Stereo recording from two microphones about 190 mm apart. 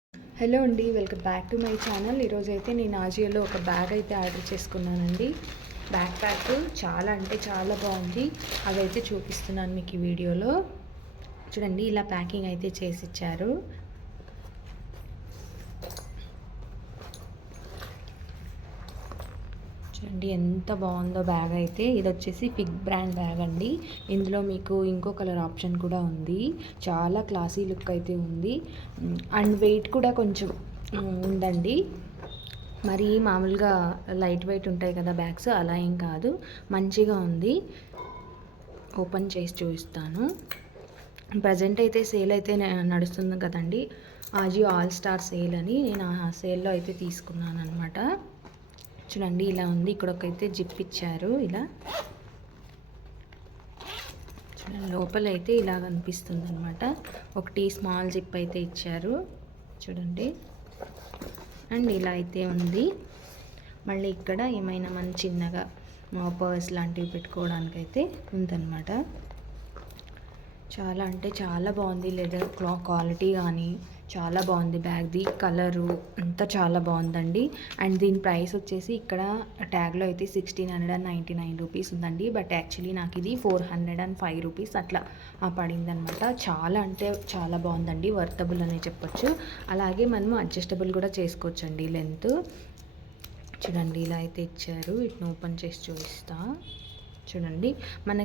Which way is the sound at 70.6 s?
50° right (ahead or behind).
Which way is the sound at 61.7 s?
50° right (ahead or behind).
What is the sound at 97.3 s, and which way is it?
A woman's voice, 60° right (ahead or behind).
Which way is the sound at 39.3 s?
55° right (ahead or behind).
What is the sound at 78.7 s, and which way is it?
A woman's voice, 35° right (ahead or behind).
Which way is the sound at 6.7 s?
55° right (ahead or behind).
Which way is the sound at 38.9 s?
55° right (ahead or behind).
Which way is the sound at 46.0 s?
45° right (ahead or behind).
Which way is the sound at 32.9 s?
55° right (ahead or behind).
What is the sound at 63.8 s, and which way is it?
A woman's voice, 45° right (ahead or behind).